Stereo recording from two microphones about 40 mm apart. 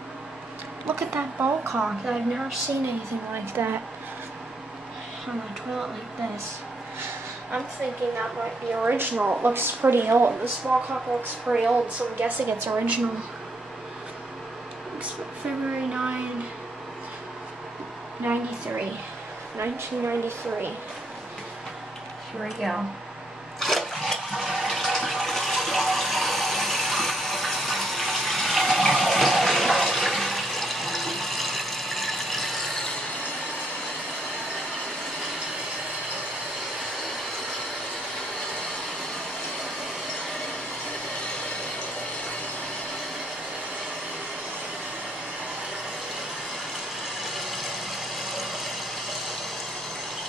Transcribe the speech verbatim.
Look at that ball cock. I've never seen anything like that on a toilet like this. I'm thinking that might be original. It looks pretty old. This ball cock looks pretty old, so I'm guessing it's original. Looks like February ninth, ninety-three. nineteen ninety-three. Here we go.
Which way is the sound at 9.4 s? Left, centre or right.
Right.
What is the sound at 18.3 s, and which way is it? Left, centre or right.
Speech, right.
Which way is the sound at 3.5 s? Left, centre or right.
Right.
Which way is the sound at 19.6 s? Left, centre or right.
Right.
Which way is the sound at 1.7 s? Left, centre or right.
Centre.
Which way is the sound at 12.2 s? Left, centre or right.
Right.